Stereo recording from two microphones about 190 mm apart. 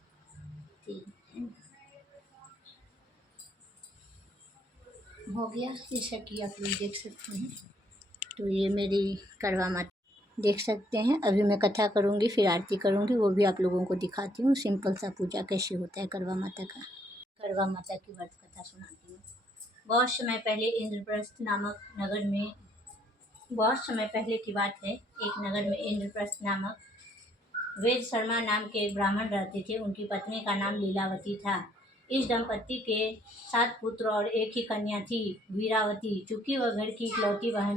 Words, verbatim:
हो गया जैसा कि आप लोग देख सकते हैं। तो ये मेरी करवा माता देख सकते हैं। अभी मैं कथा करूँगी, फिर आरती करूँगी, वो भी आप लोगों को दिखाती हूँ सिंपल सा पूजा कैसे होता है करवा माता का। करवा माता की व्रत कथा सुनाती हूँ। बहुत समय पहले इंद्रप्रस्थ नामक नगर में बहुत समय पहले की बात है, एक नगर में इंद्रप्रस्थ नामक वेद शर्मा नाम के ब्राह्मण रहते थे। उनकी पत्नी का नाम लीलावती था। इस दंपत्ति के सात पुत्र और एक ही कन्या थी वीरावती। चूँकि वह घर की इकलौती बहन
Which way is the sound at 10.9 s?
15° right (ahead or behind).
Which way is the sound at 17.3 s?
30° right (ahead or behind).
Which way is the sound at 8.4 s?
30° right (ahead or behind).